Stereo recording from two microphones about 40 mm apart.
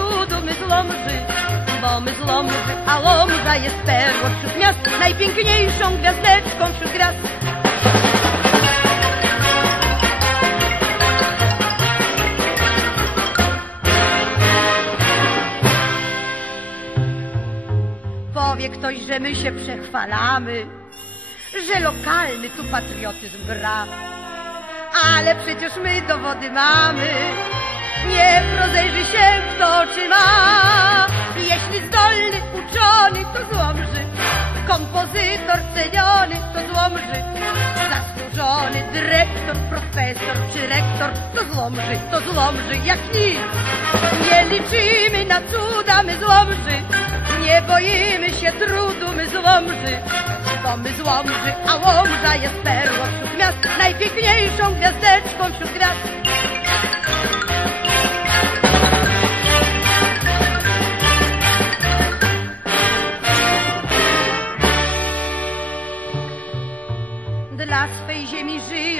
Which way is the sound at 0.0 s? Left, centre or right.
Left.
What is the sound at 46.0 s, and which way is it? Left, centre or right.
Music, left.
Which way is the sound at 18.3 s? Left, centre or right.
Left.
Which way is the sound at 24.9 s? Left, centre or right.
Left.